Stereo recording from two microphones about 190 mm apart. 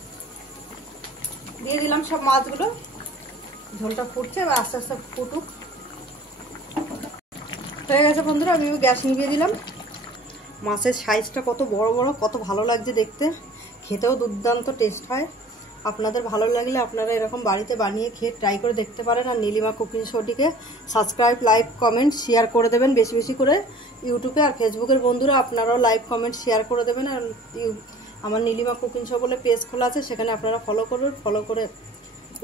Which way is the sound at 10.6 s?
Centre (ahead or behind).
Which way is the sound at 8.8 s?
10° left (ahead or behind).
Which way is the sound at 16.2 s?
20° left (ahead or behind).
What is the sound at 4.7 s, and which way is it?
Speech, 10° left (ahead or behind).